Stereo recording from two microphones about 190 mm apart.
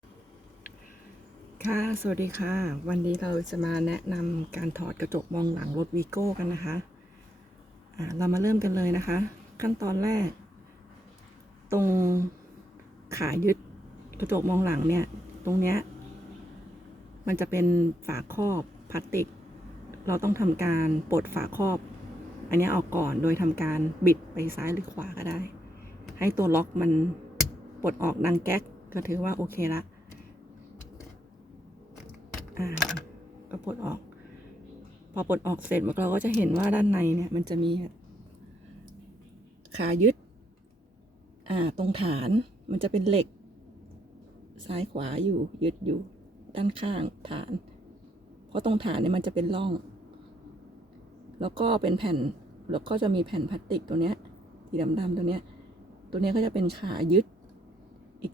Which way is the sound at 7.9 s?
15° right (ahead or behind).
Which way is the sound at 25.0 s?
15° right (ahead or behind).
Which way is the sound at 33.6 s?
10° right (ahead or behind).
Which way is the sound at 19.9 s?
15° right (ahead or behind).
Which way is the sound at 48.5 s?
25° right (ahead or behind).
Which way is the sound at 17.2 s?
15° right (ahead or behind).